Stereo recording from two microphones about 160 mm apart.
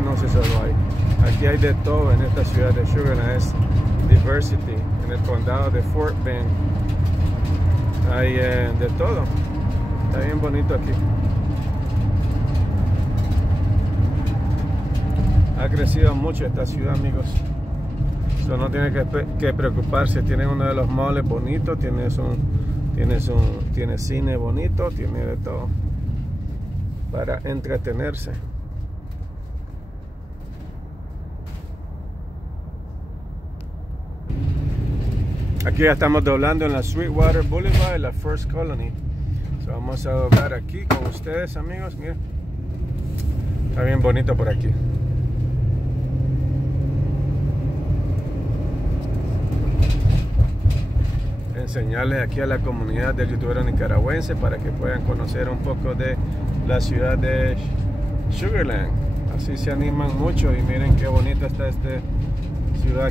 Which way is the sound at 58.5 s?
Centre (ahead or behind).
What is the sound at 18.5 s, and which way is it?
Speech, 10° right (ahead or behind).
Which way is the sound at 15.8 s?
10° right (ahead or behind).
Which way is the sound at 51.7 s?
Centre (ahead or behind).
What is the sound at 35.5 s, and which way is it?
Speech, 15° right (ahead or behind).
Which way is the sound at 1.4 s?
15° right (ahead or behind).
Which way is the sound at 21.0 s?
10° right (ahead or behind).